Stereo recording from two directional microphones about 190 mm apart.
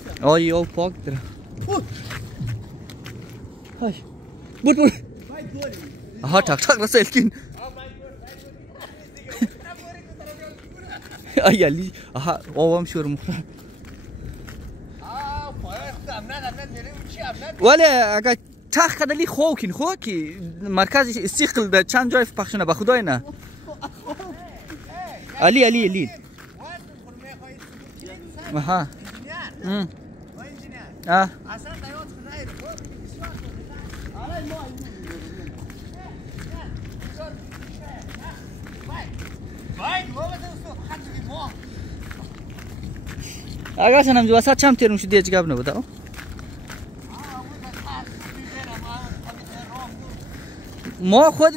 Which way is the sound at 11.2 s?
35° right (ahead or behind).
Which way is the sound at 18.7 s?
15° right (ahead or behind).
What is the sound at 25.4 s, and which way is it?
Speech, 35° right (ahead or behind).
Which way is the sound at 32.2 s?
20° right (ahead or behind).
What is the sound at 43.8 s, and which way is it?
Speech, 40° right (ahead or behind).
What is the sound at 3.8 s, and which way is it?
Speech, 55° right (ahead or behind).